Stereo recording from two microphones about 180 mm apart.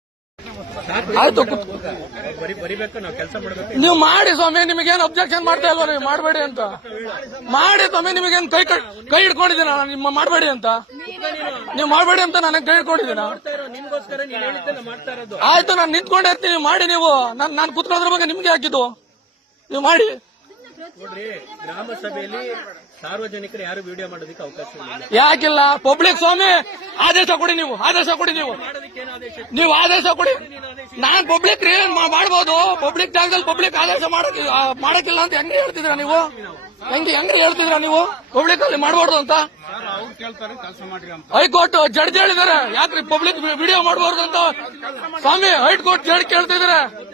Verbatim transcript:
ಆಯ್ತು, ನೀವು ಮಾಡಿ ಸ್ವಾಮಿ. ನಿಮಗೇನು ಅಬ್ಜೆಕ್ಷನ್ ಮಾಡ್ತಾ ಇಲ್ವ? ನೀವು ಮಾಡಬೇಡಿ ಅಂತ ಮಾಡಿ ಸ್ವಾಮಿ. ನಿಮಗೇನು ಕೈ ಕೈ ಹಿಡ್ಕೊಂಡಿದ್ದೀನ ನಿಮ್ಮ ಮಾಡಬೇಡಿ ಅಂತ? ನೀವು ಮಾಡಬೇಡಿ ಅಂತ ನನಗೆ ಕೈ ಹಿಡ್ಕೊಂಡಿದ್ದೀನ? ಆಯ್ತು, ನಾನು ನಿಂತ್ಕೊಂಡಿರ್ತೀನಿ. ಮಾಡಿ ನೀವು. ನಾನು ನಾನು ಕೂತ್ಕೊಳ್ಳೋದ್ರ ಬಗ್ಗೆ ನಿಮ್ಗೆ ಹಾಕಿದ್ದು. ನೀವು ಮಾಡಿ. ನೋಡ್ರಿ, ಗ್ರಾಮ ಸಭೆಯಲ್ಲಿ ಸಾರ್ವಜನಿಕರು ಯಾರು ವಿಡಿಯೋ ಮಾಡೋದಕ್ಕೆ ಅವಕಾಶ ಇಲ್ಲ. ಯಾಕಿಲ್ಲ? ಪಬ್ಲಿಕ್ ಸ್ವಾಮಿ, ಆದೇಶ ಕೊಡಿ. ನೀವು ಆದೇಶ ಕೊಡಿ. ನೀವು ನೀವು ಆದೇಶ ಕೊಡಿ. ನಾನ್ ಪಬ್ಲಿಕ್ ರೀ ಮಾಡ್ಬೋದು. ಪಬ್ಲಿಕ್ ಜಾಗದಲ್ಲಿ ಪಬ್ಲಿಕ್ ಆದೇಶ ಮಾಡಕ್ಕಿಲ್ಲ ಅಂತ ಹೆಂಗೆ ಹೇಳ್ತಿದ್ರ ನೀವು? ಹೆಂಗೆ ಹೆಂಗೆ ಹೇಳ್ತಿದ್ರ ನೀವು? ಪಬ್ಲಿಕ್ ಅಲ್ಲಿ ಮಾಡಬಾರ್ದು ಅಂತ ಹೈಕೋರ್ಟ್ ಜಡ್ಜ್ ಹೇಳಿದಾರೆ. ಯಾಕ್ರಿ ಪಬ್ಲಿಕ್ ವಿಡಿಯೋ ಮಾಡಬಾರ್ದು ಅಂತ? ಸ್ವಾಮಿ, ಹೈಕೋರ್ಟ್ ಜಡ್ಜ್ ಕೇಳ್ತಿದಾರೆ.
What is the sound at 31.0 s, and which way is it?
A man's voice, 50° left (ahead or behind).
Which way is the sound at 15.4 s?
30° left (ahead or behind).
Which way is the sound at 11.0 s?
Centre (ahead or behind).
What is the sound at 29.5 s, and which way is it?
A man's voice, 35° left (ahead or behind).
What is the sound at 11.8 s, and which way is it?
A man's voice, 30° left (ahead or behind).